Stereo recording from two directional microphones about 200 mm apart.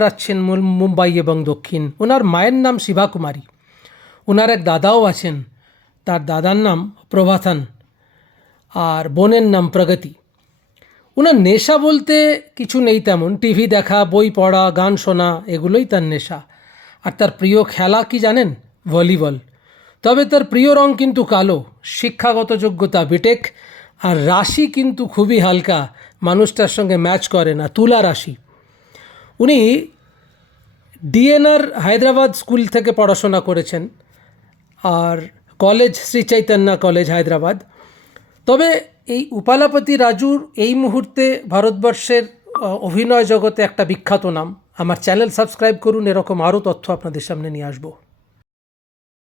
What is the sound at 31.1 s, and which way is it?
Speech, 35° left (ahead or behind).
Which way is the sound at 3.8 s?
20° left (ahead or behind).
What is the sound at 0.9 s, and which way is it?
Speech, 20° left (ahead or behind).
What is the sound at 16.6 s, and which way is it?
Speech, 15° left (ahead or behind).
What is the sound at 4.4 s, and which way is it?
Speech, 20° left (ahead or behind).